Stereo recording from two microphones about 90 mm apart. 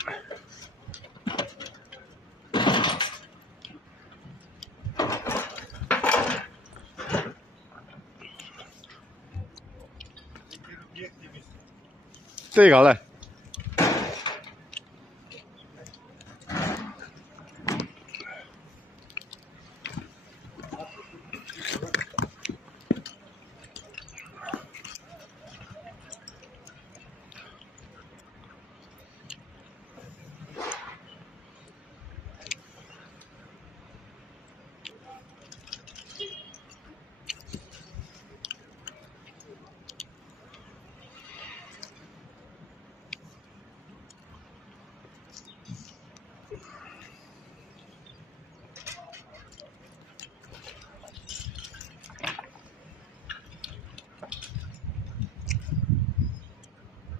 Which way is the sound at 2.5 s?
55° left (ahead or behind).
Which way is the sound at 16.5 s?
35° left (ahead or behind).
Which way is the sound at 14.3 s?
55° left (ahead or behind).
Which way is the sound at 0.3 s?
50° left (ahead or behind).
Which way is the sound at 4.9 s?
35° left (ahead or behind).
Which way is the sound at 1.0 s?
60° left (ahead or behind).